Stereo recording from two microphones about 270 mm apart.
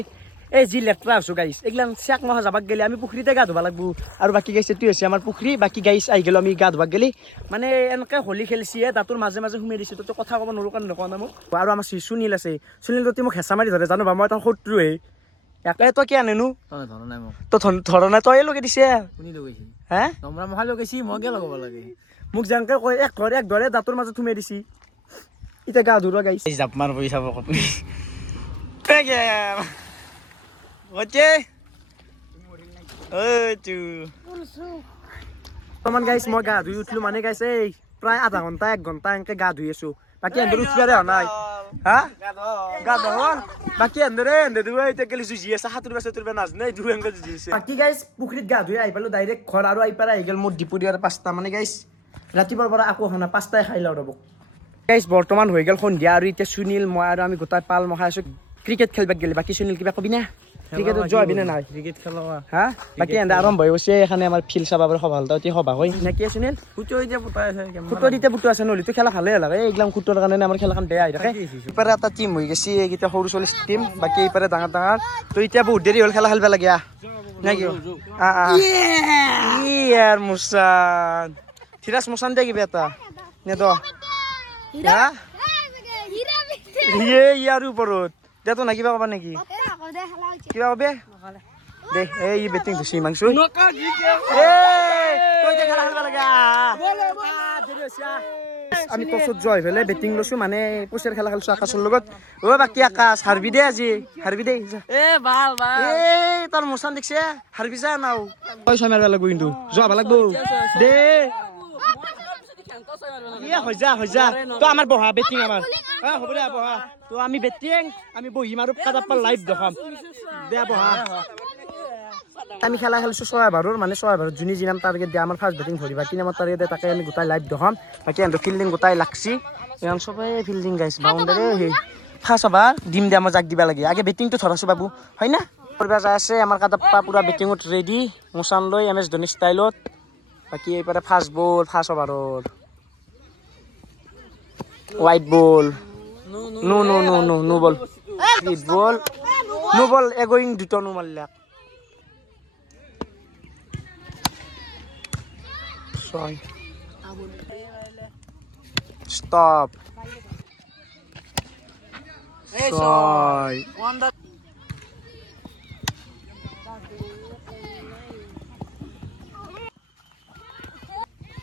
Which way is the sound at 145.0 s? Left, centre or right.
Centre.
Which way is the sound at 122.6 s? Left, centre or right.
Centre.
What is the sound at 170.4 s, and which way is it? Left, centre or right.
Clip-clop, left.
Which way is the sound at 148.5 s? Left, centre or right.
Centre.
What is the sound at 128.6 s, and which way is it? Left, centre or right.
Speech, centre.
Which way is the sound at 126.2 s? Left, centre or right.
Centre.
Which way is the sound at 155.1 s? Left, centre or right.
Centre.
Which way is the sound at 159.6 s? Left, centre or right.
Left.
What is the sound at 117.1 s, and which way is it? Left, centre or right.
Speech, centre.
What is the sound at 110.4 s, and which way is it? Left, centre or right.
Speech, centre.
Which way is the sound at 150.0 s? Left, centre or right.
Centre.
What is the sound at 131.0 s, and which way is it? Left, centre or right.
Speech, left.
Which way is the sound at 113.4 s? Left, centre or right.
Centre.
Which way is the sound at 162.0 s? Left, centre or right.
Right.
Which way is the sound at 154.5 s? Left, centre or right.
Left.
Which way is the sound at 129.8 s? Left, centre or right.
Centre.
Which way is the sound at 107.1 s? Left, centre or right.
Centre.